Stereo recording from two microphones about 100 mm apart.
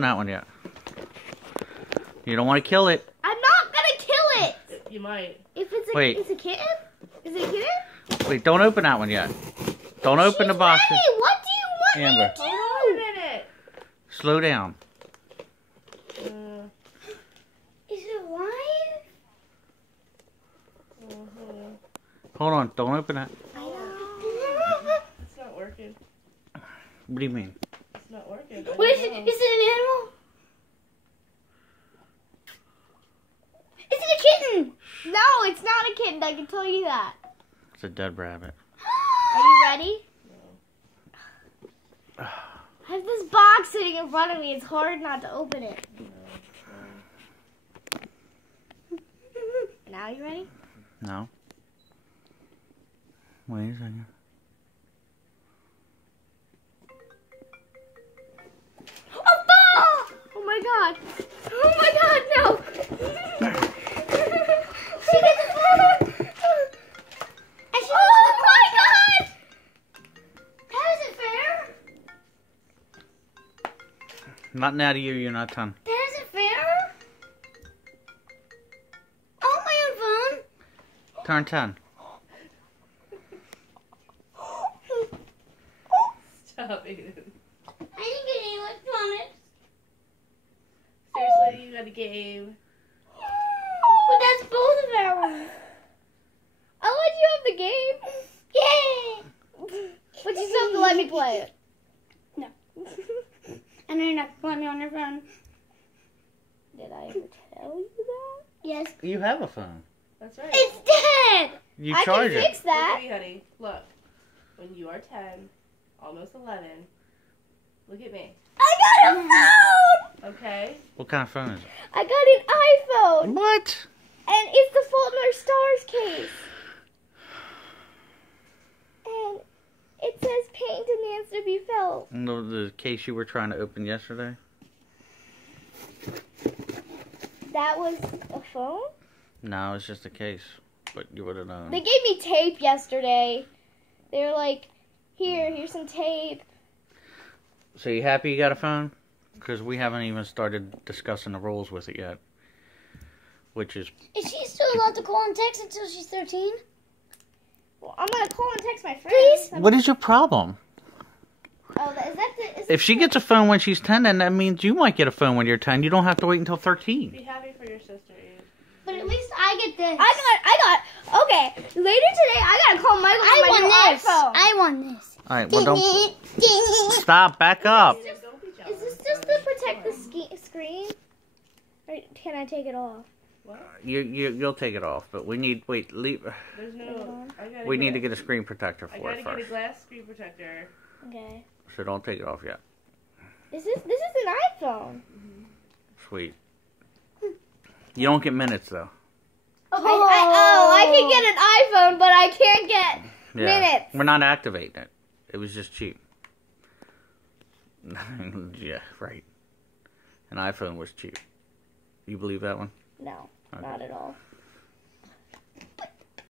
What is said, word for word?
That one yet. You don't want to kill it. I'm not gonna kill it. You might. If it's a, Wait. It's a kitten? Is it a kitten? Wait, don't open that one yet. Don't open She's the box. Ready. What do you want Amber. me to do? Hold on a minute. Slow down. Uh, Is it alive? Uh-huh. Hold on. Don't open that. I know. It's not working. What do you mean? It's not working. What is it? Is it an animal? Is it a kitten? No, it's not a kitten. I can tell you that. It's a dead rabbit. Are you ready? No. I have this box sitting in front of me. It's hard not to open it. No, no. Now you ready? No. Wait a second. Oh my god! Oh my god, no! She gets the phone! And she oh my god! How is it fair? Not now to you, you're not done. That isn't fair? Oh, my own phone! Turn ten. Stop eating. I didn't get any electronics. Seriously, you got a game. But that's both of ours. I'll let you have the game. Yay! But you still have to let me play it. No. And you're not going to let me on your phone. Did I ever tell you that? Yes. You have a phone. That's right. It's dead! You I charge it. I can fix that. Look at me, honey. Look. When you are ten, almost eleven, look at me. I got a phone! Okay. What kind of phone is it? I got an iPhone. What? And it's the Fault in Our Stars case. And it says pain demands to be felt. No, the case you were trying to open yesterday? That was a phone? No, it's just a case. But you would have known. They gave me tape yesterday. They were like, here, here's some tape. So you happy you got a phone? Because we haven't even started discussing the rules with it yet. Which is... Is she still allowed to call and text until she's thirteen? Well, I'm going to call and text my friends. Please? What is your problem? Oh, that, is that the... Is if she gets a phone when she's ten, then that means you might get a phone when you're ten. You don't have to wait until thirteen. Be happy for your sister, Eve. But at least I get this. I got... I got... Okay. Later today, I got to call Michael I on my new this. iPhone. I won this. All right, well, don't... Stop. Back up. Is this, is this just to protect the ski screen? Or can I take it off? What? You, you, you'll take it off, but we need... Wait, leave... There's no... I gotta we need to get a screen protector for it first. I gotta get a glass screen protector. Okay. So don't take it off yet. Is this... This is an iPhone. Mm-hmm. Sweet. You don't get minutes, though. Oh, I, I, oh, I can get an iPhone, but I can't get yeah. minutes. We're not activating it. It was just cheap. Yeah, right. An iPhone was cheap. You believe that one? No, okay. Not at all.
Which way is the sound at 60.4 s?
20° left (ahead or behind).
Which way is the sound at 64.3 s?
15° left (ahead or behind).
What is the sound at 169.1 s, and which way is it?
A child's voice, 10° left (ahead or behind).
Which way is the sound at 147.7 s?
15° right (ahead or behind).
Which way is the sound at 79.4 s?
30° left (ahead or behind).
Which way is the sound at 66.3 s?
5° left (ahead or behind).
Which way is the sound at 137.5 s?
15° left (ahead or behind).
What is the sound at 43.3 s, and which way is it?
A woman's voice, 20° left (ahead or behind).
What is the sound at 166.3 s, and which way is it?
Speech, 35° right (ahead or behind).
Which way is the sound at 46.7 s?
5° right (ahead or behind).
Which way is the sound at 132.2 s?
15° right (ahead or behind).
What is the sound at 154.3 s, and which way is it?
A child's voice, 40° left (ahead or behind).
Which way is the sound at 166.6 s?
15° right (ahead or behind).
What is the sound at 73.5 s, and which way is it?
Dishes, 5° right (ahead or behind).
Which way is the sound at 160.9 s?
35° right (ahead or behind).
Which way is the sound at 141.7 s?
15° left (ahead or behind).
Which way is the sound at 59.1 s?
20° left (ahead or behind).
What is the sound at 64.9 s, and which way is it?
Snicker, 20° left (ahead or behind).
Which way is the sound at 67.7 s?
15° left (ahead or behind).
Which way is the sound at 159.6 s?
45° right (ahead or behind).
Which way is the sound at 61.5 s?
20° left (ahead or behind).